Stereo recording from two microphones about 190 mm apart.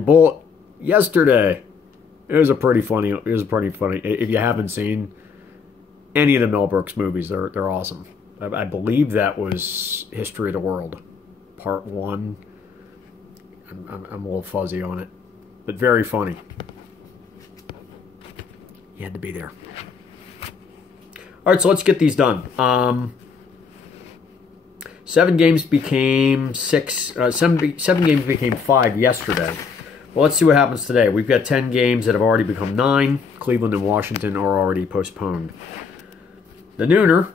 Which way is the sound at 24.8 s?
5° right (ahead or behind).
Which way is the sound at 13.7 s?
10° right (ahead or behind).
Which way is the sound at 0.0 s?
10° right (ahead or behind).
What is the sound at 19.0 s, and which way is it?
Speech, 10° right (ahead or behind).